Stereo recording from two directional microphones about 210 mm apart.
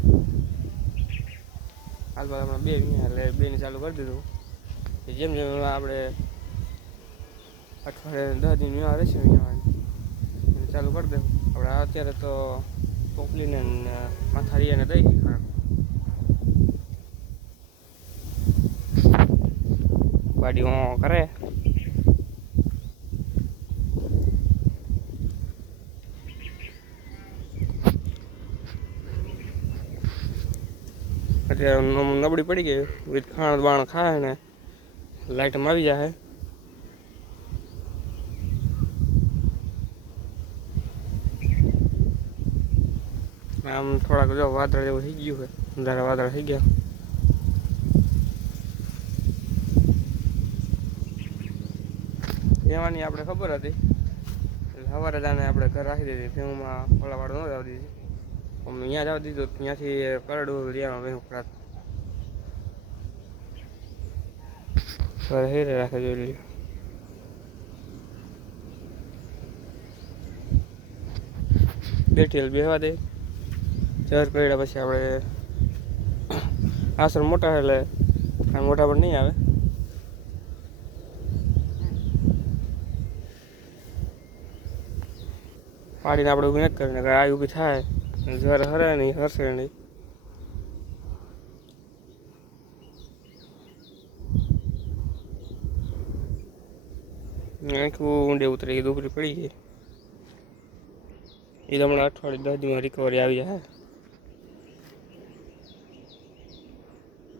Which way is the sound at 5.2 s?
20° left (ahead or behind).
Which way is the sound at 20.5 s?
5° right (ahead or behind).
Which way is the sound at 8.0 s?
20° left (ahead or behind).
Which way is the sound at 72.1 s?
20° left (ahead or behind).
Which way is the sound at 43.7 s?
20° left (ahead or behind).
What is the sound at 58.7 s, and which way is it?
Speech, 20° left (ahead or behind).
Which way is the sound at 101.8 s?
30° left (ahead or behind).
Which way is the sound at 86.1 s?
15° left (ahead or behind).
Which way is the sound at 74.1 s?
20° left (ahead or behind).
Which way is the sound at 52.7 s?
15° left (ahead or behind).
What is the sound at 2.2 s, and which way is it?
Speech, 20° left (ahead or behind).